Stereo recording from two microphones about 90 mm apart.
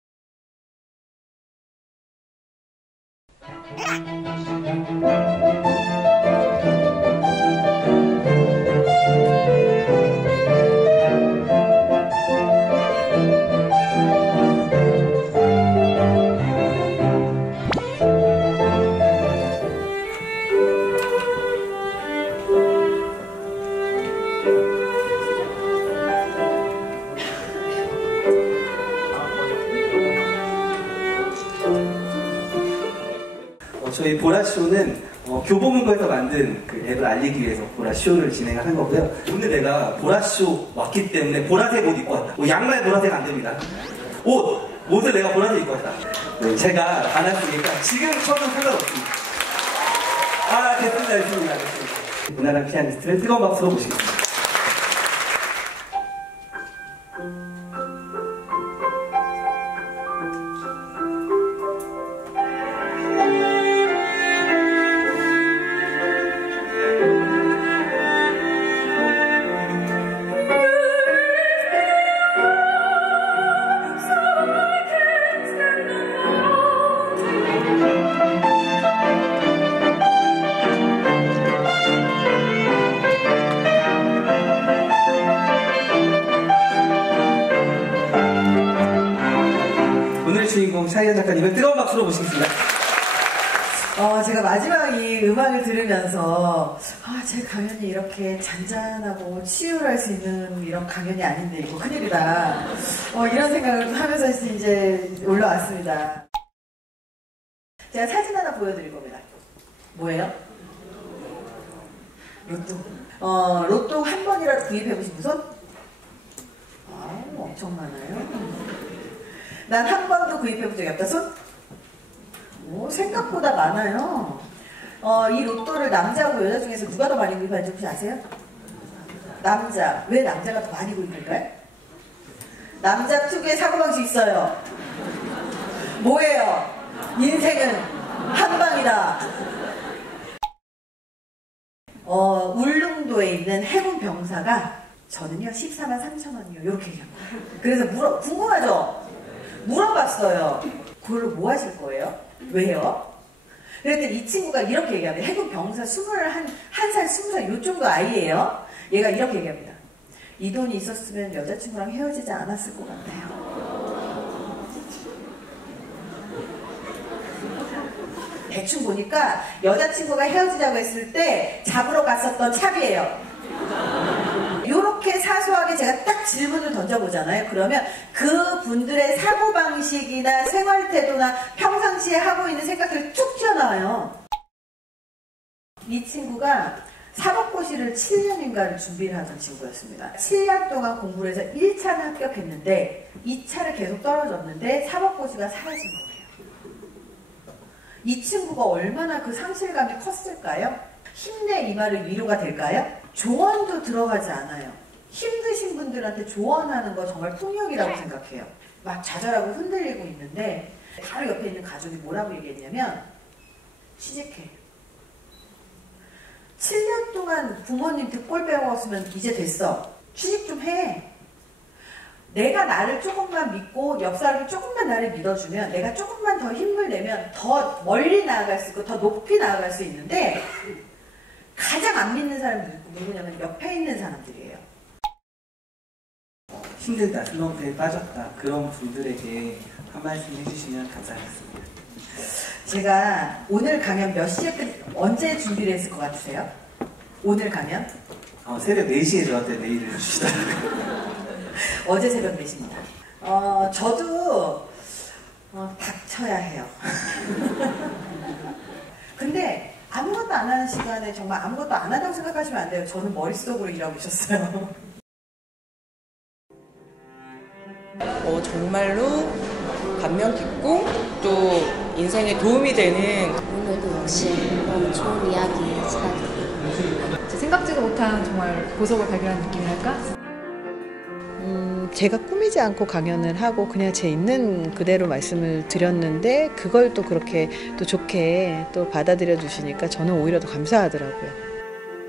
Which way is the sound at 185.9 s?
25° right (ahead or behind).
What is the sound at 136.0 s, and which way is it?
A woman's voice, 25° right (ahead or behind).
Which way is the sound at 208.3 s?
20° right (ahead or behind).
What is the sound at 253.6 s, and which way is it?
A woman's voice, 25° right (ahead or behind).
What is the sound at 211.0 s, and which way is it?
Speech, 25° right (ahead or behind).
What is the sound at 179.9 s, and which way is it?
A woman's voice, 25° right (ahead or behind).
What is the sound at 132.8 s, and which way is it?
A woman's voice, 25° right (ahead or behind).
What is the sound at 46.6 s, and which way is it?
A man's voice, 25° right (ahead or behind).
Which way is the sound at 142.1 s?
25° right (ahead or behind).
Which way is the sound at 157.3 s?
25° right (ahead or behind).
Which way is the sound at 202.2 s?
25° right (ahead or behind).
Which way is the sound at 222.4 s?
20° right (ahead or behind).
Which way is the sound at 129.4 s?
20° right (ahead or behind).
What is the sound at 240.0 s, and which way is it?
A woman's voice, 30° right (ahead or behind).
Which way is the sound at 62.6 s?
20° right (ahead or behind).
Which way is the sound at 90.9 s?
30° right (ahead or behind).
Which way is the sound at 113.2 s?
25° right (ahead or behind).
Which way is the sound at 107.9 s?
20° right (ahead or behind).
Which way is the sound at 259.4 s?
30° right (ahead or behind).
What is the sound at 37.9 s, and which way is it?
A man's voice, 25° right (ahead or behind).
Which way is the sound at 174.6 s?
25° right (ahead or behind).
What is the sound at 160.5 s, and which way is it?
A woman's voice, 25° right (ahead or behind).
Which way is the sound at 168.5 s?
25° right (ahead or behind).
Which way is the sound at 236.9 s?
25° right (ahead or behind).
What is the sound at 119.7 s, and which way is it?
A woman's voice, 25° right (ahead or behind).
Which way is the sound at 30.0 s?
10° right (ahead or behind).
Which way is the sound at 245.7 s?
25° right (ahead or behind).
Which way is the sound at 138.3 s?
25° right (ahead or behind).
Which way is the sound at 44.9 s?
25° right (ahead or behind).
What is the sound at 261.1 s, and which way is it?
A woman's voice, 25° right (ahead or behind).